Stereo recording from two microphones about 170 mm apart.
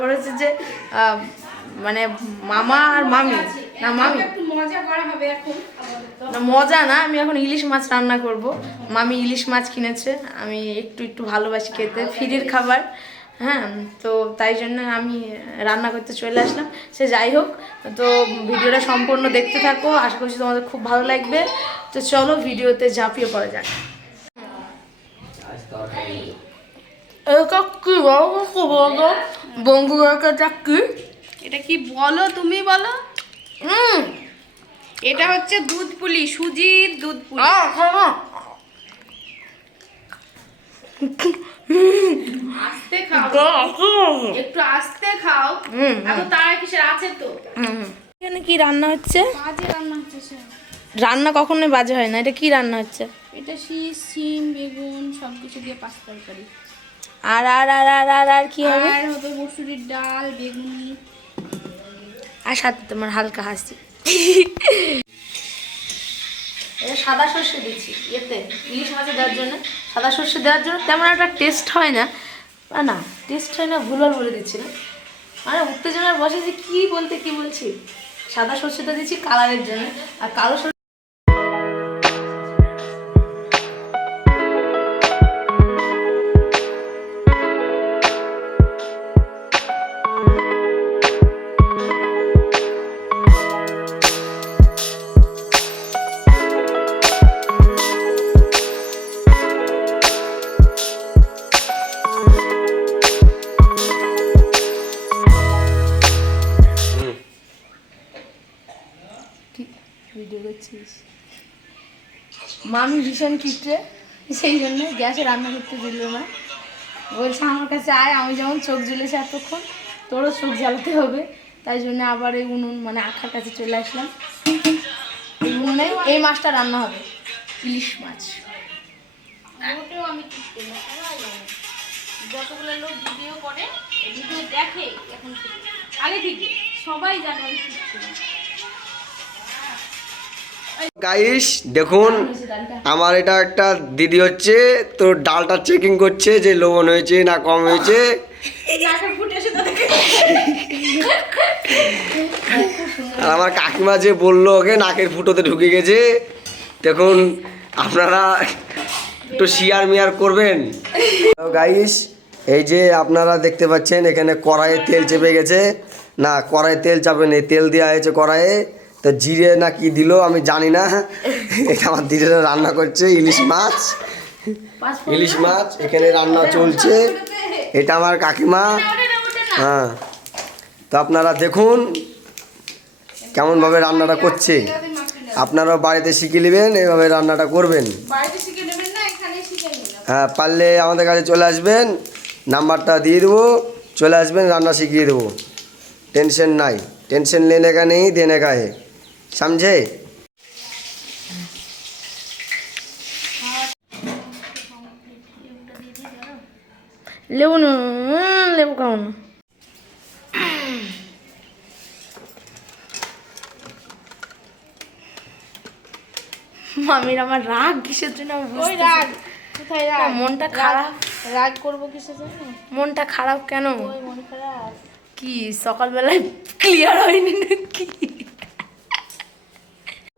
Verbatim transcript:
হচ্ছে যে মানে মামা আর মামি না মামি একটু মজা করা হবে এখন না মজা না আমি এখন ইলিশ মাছ রান্না করব মামি ইলিশ মাছ কিনেছে আমি একটু একটু ভালোবাসি খেতে ফ্রির খাবার হ্যাঁ তো তাই জন্য আমি রান্না করতে চলে আসলাম সে যাই হোক তো ভিডিওটা সম্পূর্ণ দেখতে থাকো আশা করছি তোমাদের খুব ভালো লাগবে তো চলো ভিডিওতে ঝাঁপিয়ে পড়া যাক এটা কি বলো বন্ধুরা কি এটা কি বলো তুমি বলো হুম এটা হচ্ছে দুধ পুলি সুজির দুধ পুলি আস্তে খাও একটু আস্তে খাও এখন তারা কিসের আছে তো এখানে কি রান্না হচ্ছে বাজে রান্না হচ্ছে রান্না কখনোই বাজে হয় না এটা কি রান্না হচ্ছে এটা শীষ সিম বেগুন সবকিছু দিয়ে পাস্তা তরকারি আর আর আর আর আর আর কি হবে আর হবে মসুরির ডাল বেগুনি আর সাথে তোমার হালকা হাসি এটা সাদা সর্ষে দিচ্ছি এতে ইলিশ মাছে দেওয়ার জন্য সাদা সর্ষে দেওয়ার জন্য তেমন একটা টেস্ট হয় না না টেস্ট হয় না ভুলভাল বলে দিচ্ছি না মানে উত্তেজনার বসে যে কী বলতে কী বলছি সাদা সর্ষেটা দিচ্ছি কালারের জন্য আর কালো সর্ষে মামি ভীষণ কিপটে সেই জন্য গ্যাসে রান্না করতে দিল না বলছে আমার কাছে আয় আমি যেমন চোখ জ্বলেছে এতক্ষণ তোরও চোখ জ্বালাতে হবে তাই জন্য আবার এই উনুন মানে আখার কাছে চলে আসলাম এই উনুনে এই মাছটা রান্না হবে ইলিশ মাছ ওটাও আমি কিপটে না যতগুলো লোক ভিডিও করে ভিডিও দেখে এখন আগে থেকে সবাই জানে আমি কিপটে না গাইস দেখুন আমার এটা একটা দিদি হচ্ছে তো ডালটা চেকিং করছে যে লবণ হয়েছে না কম হয়েছে আর আমার কাকিমা যে বললো ওকে নাকের ফুটোতে ঢুকে গেছে দেখুন আপনারা একটু শেয়ার মিয়ার করবেন গাইস এই যে আপনারা দেখতে পাচ্ছেন এখানে কড়াইয়ে তেল চেপে গেছে না কড়াইয়ে তেল চাপে নেই তেল দেওয়া হয়েছে কড়াইয়ে তো জিরে না কি দিল আমি জানি না এটা আমার দিদিরা রান্না করছে ইলিশ মাছ ইলিশ মাছ এখানে রান্না চলছে এটা আমার কাকিমা হ্যাঁ তো আপনারা দেখুন কেমনভাবে রান্নাটা করছে আপনারাও বাড়িতে শিখে নেবেন এইভাবে রান্নাটা করবেন হ্যাঁ পারলে আমাদের কাছে চলে আসবেন নাম্বারটা দিয়ে দেবো চলে আসবেন রান্না শিখিয়ে দেবো টেনশন নাই टेंशन लेने का नहीं देने का है समझे लेबू न लेबू खाओ ना মামির আমার রাগ কিসের জন্য ওই রাগ কোথায় রাগ মনটা খারাপ রাগ করব কিসের জন্য মনটা খারাপ কেন ওই মন খারাপ কি সকালবেলায় ক্লিয়ার হয়নি নাকি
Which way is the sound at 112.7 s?
15° left (ahead or behind).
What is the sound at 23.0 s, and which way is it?
Speech, 5° left (ahead or behind).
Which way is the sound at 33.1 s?
25° left (ahead or behind).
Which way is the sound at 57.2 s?
Centre (ahead or behind).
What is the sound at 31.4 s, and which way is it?
A woman's voice, centre (ahead or behind).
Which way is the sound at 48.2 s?
25° right (ahead or behind).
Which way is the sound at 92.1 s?
Centre (ahead or behind).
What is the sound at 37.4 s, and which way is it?
A woman's voice, 25° left (ahead or behind).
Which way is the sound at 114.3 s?
40° left (ahead or behind).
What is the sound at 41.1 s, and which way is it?
Speech, 5° left (ahead or behind).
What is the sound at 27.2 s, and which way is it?
A woman's voice, 20° left (ahead or behind).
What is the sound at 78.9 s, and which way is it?
A woman's voice, 5° left (ahead or behind).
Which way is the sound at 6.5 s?
5° left (ahead or behind).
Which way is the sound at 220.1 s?
10° right (ahead or behind).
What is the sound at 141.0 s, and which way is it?
Speech, 5° left (ahead or behind).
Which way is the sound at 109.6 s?
55° left (ahead or behind).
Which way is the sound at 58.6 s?
30° right (ahead or behind).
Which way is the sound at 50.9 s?
Centre (ahead or behind).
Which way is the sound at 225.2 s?
5° right (ahead or behind).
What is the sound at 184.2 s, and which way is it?
A man's voice, 10° right (ahead or behind).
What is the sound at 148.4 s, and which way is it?
Chuckle, 40° left (ahead or behind).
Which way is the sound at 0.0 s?
Centre (ahead or behind).